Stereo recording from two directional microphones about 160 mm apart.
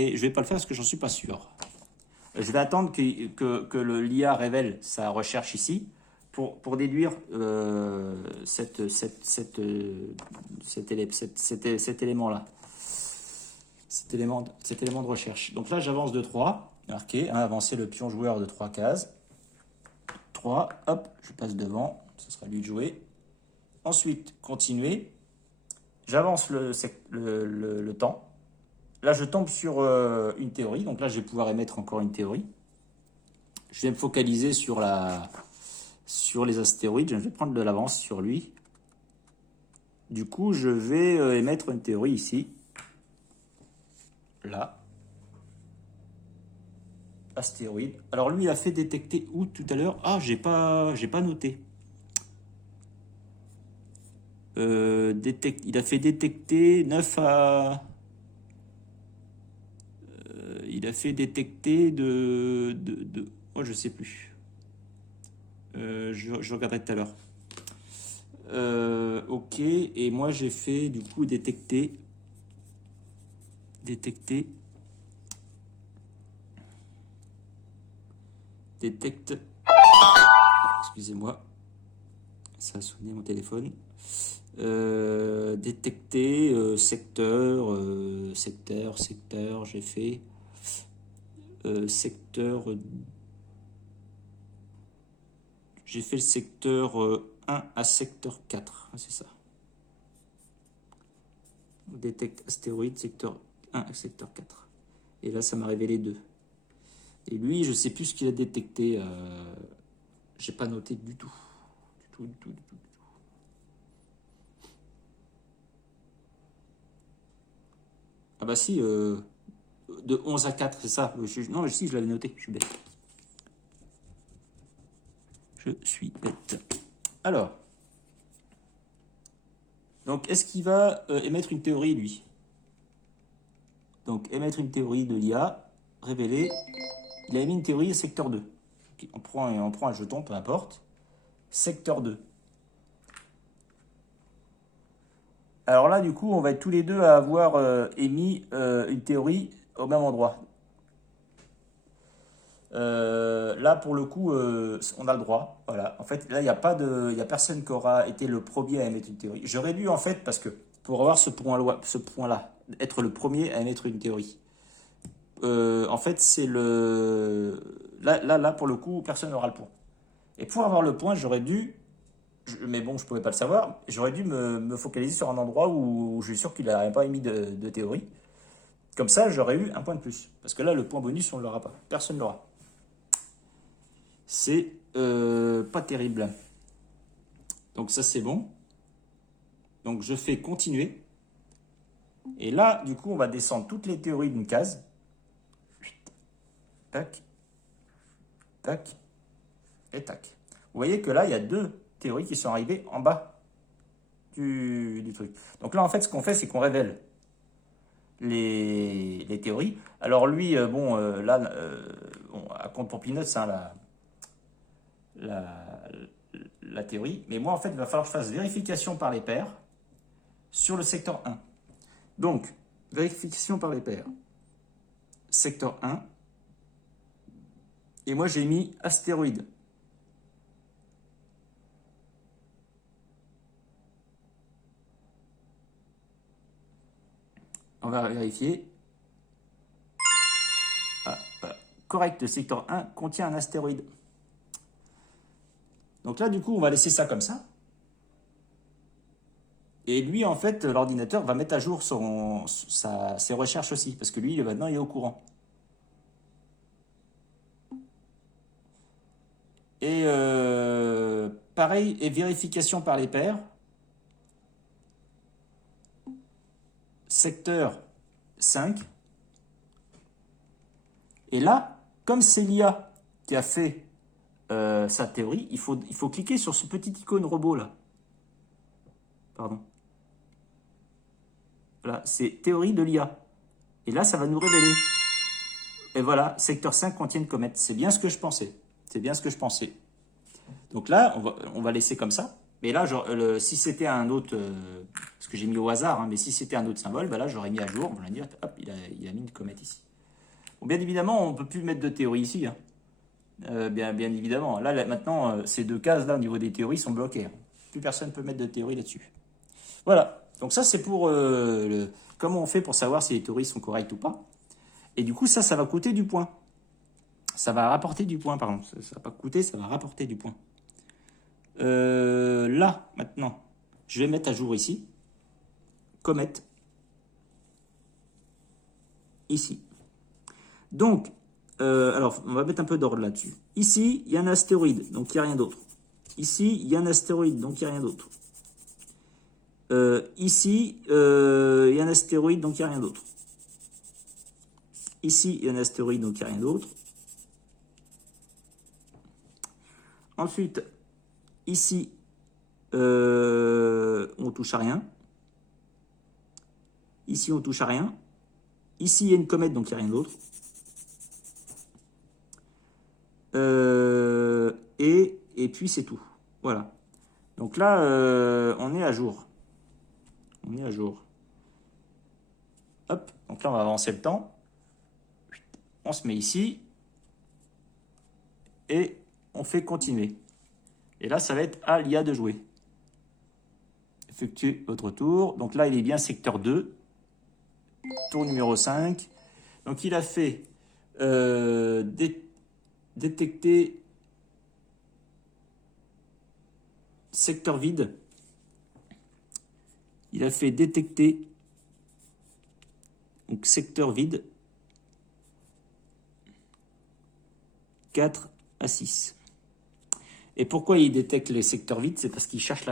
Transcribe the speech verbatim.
Et je vais pas le faire parce que j'en suis pas sûr. Je vais attendre que, que, que l'I A révèle sa recherche ici pour, pour déduire euh, cette, cette, cette, euh, cet, élé, cet, cet, cet élément-là. Cet élément, cet élément de recherche. Donc là, j'avance de trois. Marqué, hein, avancer le pion joueur de trois cases. trois, hop, je passe devant. Ce sera lui de jouer. Ensuite, continuer. J'avance le, le, le, le temps. Là, je tombe sur euh, une théorie. Donc là, je vais pouvoir émettre encore une théorie. Je vais me focaliser sur, la, sur les astéroïdes. Je vais prendre de l'avance sur lui. Du coup, je vais euh, émettre une théorie ici. Là. Astéroïde. Alors, lui, il a fait détecter où tout à l'heure? Ah, j'ai pas, j'ai pas noté. Euh, détect, il a fait détecter neuf à... Euh, il a fait détecter de... de, de oh, je sais plus. Euh, je, je regarderai tout à l'heure. Euh, ok, et moi j'ai fait du coup détecter... Détecter... Détecte... Excusez-moi. Ça a sonné mon téléphone. Euh, détecter euh, secteur, euh, secteur, secteur, j'ai fait euh, secteur, euh, j'ai fait le secteur euh, un à secteur quatre, c'est ça. Détecte astéroïde, secteur un à secteur quatre. Et là, ça m'a révélé deux. Et lui, je sais plus ce qu'il a détecté, euh, j'ai pas noté du tout. Du tout, du tout, du tout. Ah bah si, euh, de onze à quatre, c'est ça. Je, non, si, je l'avais noté, je suis bête. Je suis bête. Alors, donc est-ce qu'il va euh, émettre une théorie, lui? Donc, émettre une théorie de l'I A, révéler, il a émis une théorie secteur deux. Okay, on, prend, on prend un jeton, peu importe. Secteur deux. Alors là, du coup, on va être tous les deux à avoir euh, émis euh, une théorie au même endroit. Euh, là, pour le coup, euh, on a le droit. Voilà. En fait, là, il n'y a pas de, il y a personne qui aura été le premier à émettre une théorie. J'aurais dû, en fait, parce que pour avoir ce point-là, ce point-là, être le premier à émettre une théorie. Euh, en fait, c'est le... Là, là, là, pour le coup, personne n'aura le point. Et pour avoir le point, j'aurais dû... Mais bon, je ne pouvais pas le savoir. J'aurais dû me, me focaliser sur un endroit où, où je suis sûr qu'il n'aurait pas émis de, de théorie. Comme ça, j'aurais eu un point de plus. Parce que là, le point bonus, on ne l'aura pas. Personne ne l'aura. C'est euh, pas terrible. Donc ça, c'est bon. Donc je fais continuer. Et là, du coup, on va descendre toutes les théories d'une case. Tac. Tac. Et tac. Vous voyez que là, il y a deux théories qui sont arrivées en bas du, du truc. Donc là, en fait, ce qu'on fait, c'est qu'on révèle les, les théories. Alors lui, euh, bon, euh, là, euh, bon, à compte pour peanuts, hein, la, la, la théorie. Mais moi, en fait, il va falloir que je fasse vérification par les pairs sur le secteur un. Donc, vérification par les pairs. Secteur un. Et moi, j'ai mis astéroïde. On va vérifier. Ah, voilà. Correct, le secteur un contient un astéroïde. Donc là, du coup, on va laisser ça comme ça. Et lui, en fait, l'ordinateur va mettre à jour son, sa, ses recherches aussi. Parce que lui, maintenant, il est au courant. Et euh, pareil, et vérification par les pairs. Secteur cinq. Et là, comme c'est l'I A qui a fait euh, sa théorie, il faut, il faut cliquer sur ce petit icône robot là. Pardon. Voilà, c'est théorie de l'I A. Et là, ça va nous révéler. Et voilà, secteur cinq contient une comète. C'est bien ce que je pensais. C'est bien ce que je pensais. Donc là, on va, on va laisser comme ça. Mais là, genre, le, si c'était un autre, euh, ce que j'ai mis au hasard, hein, mais si c'était un autre symbole, bah là, j'aurais mis à jour. On va dire, hop, il a, il a mis une comète ici. Bon, bien évidemment, on ne peut plus mettre de théorie ici. Hein. Euh, bien, bien évidemment. Là, là maintenant, euh, ces deux cases là au niveau des théories sont bloquées. Hein. Plus personne ne peut mettre de théorie là-dessus. Voilà. Donc ça, c'est pour euh, le, comment on fait pour savoir si les théories sont correctes ou pas. Et du coup, ça, ça va coûter du point. Ça va rapporter du point, pardon. Ça ne va pas coûter, ça va rapporter du point. Euh, là, maintenant, je vais mettre à jour ici. Comète. Ici. Donc, euh, alors, on va mettre un peu d'ordre là-dessus. Ici, il y a un astéroïde, donc il n'y a rien d'autre. Ici, il y a un astéroïde, donc il n'y a rien d'autre. Euh, ici, euh, il y a un astéroïde, donc il n'y a rien d'autre. Ici, il y a un astéroïde, donc il n'y a rien d'autre. Ensuite, ici, euh, on touche à rien. Ici, on touche à rien. Ici, il y a une comète, donc il n'y a rien d'autre. Euh, et, et puis, c'est tout. Voilà. Donc là, euh, on est à jour. On est à jour. Hop. Donc là, on va avancer le temps. On se met ici. Et on fait continuer. Et là, ça va être à l'I A de jouer. Effectuer votre tour. Donc là, il est bien secteur deux. Tour numéro cinq. Donc, il a fait euh, dé détecter secteur vide. Il a fait détecter donc secteur vide quatre à six. Et pourquoi il détecte les secteurs vides? C'est parce qu'il cherche la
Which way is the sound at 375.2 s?
Centre (ahead or behind).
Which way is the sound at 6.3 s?
15° right (ahead or behind).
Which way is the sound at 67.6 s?
40° right (ahead or behind).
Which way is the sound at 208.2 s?
15° right (ahead or behind).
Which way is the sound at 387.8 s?
15° right (ahead or behind).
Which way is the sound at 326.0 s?
25° right (ahead or behind).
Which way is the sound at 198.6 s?
15° right (ahead or behind).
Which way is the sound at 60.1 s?
55° right (ahead or behind).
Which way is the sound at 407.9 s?
45° right (ahead or behind).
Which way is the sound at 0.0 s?
45° right (ahead or behind).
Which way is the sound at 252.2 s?
25° right (ahead or behind).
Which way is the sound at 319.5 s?
40° right (ahead or behind).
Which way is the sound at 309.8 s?
25° right (ahead or behind).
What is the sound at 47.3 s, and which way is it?
Speech, 15° right (ahead or behind).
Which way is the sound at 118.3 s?
30° right (ahead or behind).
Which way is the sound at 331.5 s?
25° right (ahead or behind).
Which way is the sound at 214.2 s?
15° right (ahead or behind).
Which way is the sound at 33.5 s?
30° right (ahead or behind).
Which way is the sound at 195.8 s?
15° right (ahead or behind).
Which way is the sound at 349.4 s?
15° right (ahead or behind).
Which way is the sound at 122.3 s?
15° left (ahead or behind).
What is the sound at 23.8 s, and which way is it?
Speech, 30° right (ahead or behind).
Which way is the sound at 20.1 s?
20° right (ahead or behind).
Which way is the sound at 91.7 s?
35° right (ahead or behind).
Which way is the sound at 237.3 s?
15° right (ahead or behind).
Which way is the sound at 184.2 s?
25° right (ahead or behind).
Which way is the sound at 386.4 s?
10° right (ahead or behind).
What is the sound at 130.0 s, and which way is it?
Speech, 15° right (ahead or behind).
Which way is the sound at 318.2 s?
15° left (ahead or behind).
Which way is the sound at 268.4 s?
15° right (ahead or behind).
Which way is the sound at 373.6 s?
Centre (ahead or behind).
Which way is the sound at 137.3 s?
30° right (ahead or behind).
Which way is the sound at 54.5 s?
60° right (ahead or behind).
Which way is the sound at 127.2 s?
20° right (ahead or behind).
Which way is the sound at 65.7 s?
60° right (ahead or behind).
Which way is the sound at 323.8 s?
45° right (ahead or behind).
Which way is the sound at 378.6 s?
10° right (ahead or behind).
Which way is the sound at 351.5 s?
20° right (ahead or behind).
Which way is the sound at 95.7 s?
40° right (ahead or behind).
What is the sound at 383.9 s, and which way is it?
Speech, 25° right (ahead or behind).